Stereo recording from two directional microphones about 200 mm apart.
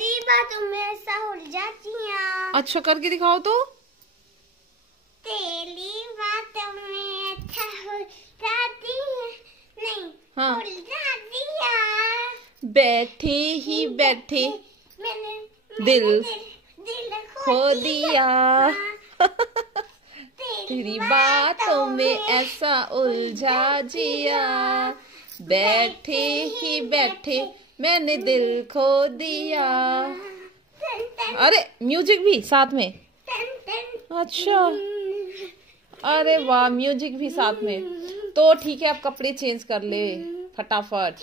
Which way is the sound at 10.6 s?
10° right (ahead or behind).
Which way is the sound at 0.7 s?
10° right (ahead or behind).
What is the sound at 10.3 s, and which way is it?
A woman's voice, 30° right (ahead or behind).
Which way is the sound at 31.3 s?
25° right (ahead or behind).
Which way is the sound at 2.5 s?
30° right (ahead or behind).